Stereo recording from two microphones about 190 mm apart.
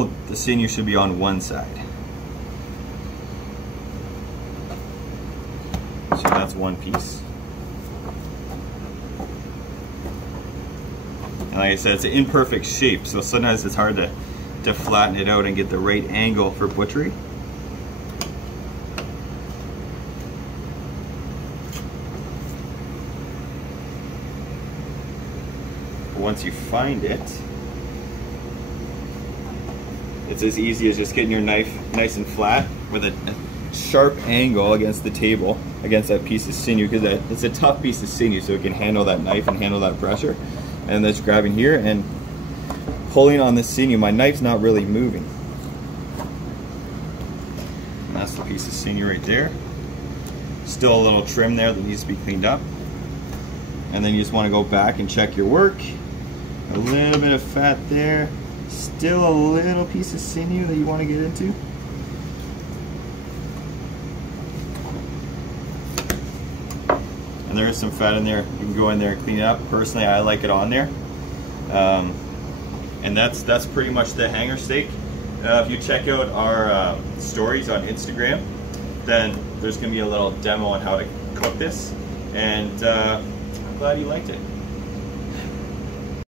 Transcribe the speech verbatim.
The sinew should be on one side. So that's one piece. And like I said, it's an imperfect shape, so sometimes it's hard to, to flatten it out and get the right angle for butchery. But once you find it, it's as easy as just getting your knife nice and flat with a, a sharp angle against the table, against that piece of sinew, because that, it's a tough piece of sinew, so it can handle that knife and handle that pressure. And that's grabbing here and pulling on the sinew. My knife's not really moving. And that's the piece of sinew right there. Still a little trim there that needs to be cleaned up. And then you just want to go back and check your work. A little bit of fat there. Still a little piece of sinew that you want to get into. And there is some fat in there. You can go in there and clean it up. Personally, I like it on there. Um, and that's that's pretty much the hanger steak. Uh, if you check out our uh, stories on Instagram, then there's going to be a little demo on how to cook this. And uh, I'm glad you liked it.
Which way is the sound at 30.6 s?
50° left (ahead or behind).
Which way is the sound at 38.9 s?
65° left (ahead or behind).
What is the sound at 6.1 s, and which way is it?
Speech, 65° left (ahead or behind).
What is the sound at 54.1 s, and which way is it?
Speech, 45° left (ahead or behind).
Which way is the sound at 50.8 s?
55° left (ahead or behind).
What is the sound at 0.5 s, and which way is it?
Speech, 55° left (ahead or behind).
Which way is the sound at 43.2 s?
65° left (ahead or behind).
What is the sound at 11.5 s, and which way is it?
Speech, 60° left (ahead or behind).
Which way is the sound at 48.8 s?
60° left (ahead or behind).